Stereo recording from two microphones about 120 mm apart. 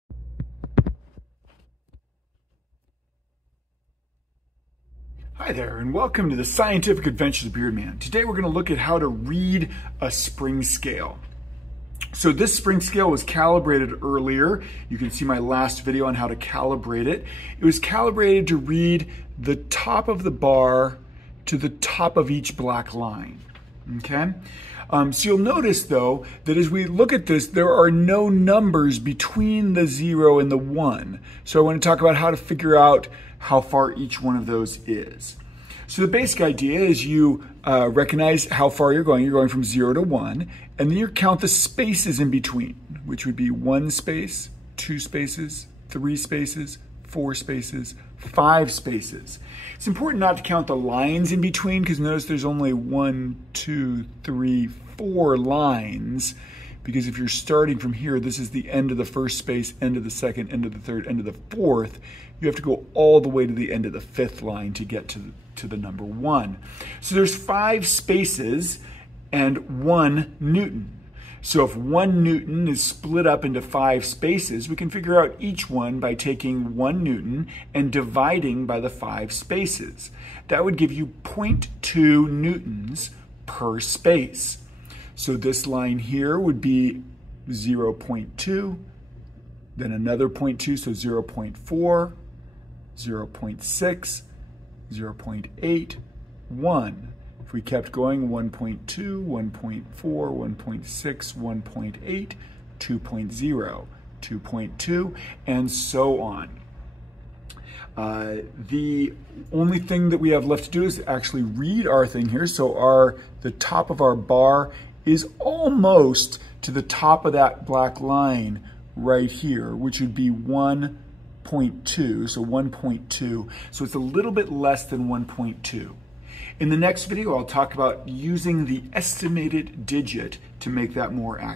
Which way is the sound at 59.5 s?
15° right (ahead or behind).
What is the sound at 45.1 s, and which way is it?
Speech, 45° right (ahead or behind).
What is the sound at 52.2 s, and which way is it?
Speech, centre (ahead or behind).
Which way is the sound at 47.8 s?
50° right (ahead or behind).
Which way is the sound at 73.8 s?
65° right (ahead or behind).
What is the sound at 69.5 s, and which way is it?
Speech, 30° right (ahead or behind).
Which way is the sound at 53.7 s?
25° right (ahead or behind).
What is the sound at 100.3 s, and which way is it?
Speech, 35° right (ahead or behind).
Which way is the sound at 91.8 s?
50° right (ahead or behind).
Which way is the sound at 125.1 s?
40° right (ahead or behind).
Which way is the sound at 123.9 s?
20° right (ahead or behind).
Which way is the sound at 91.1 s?
35° right (ahead or behind).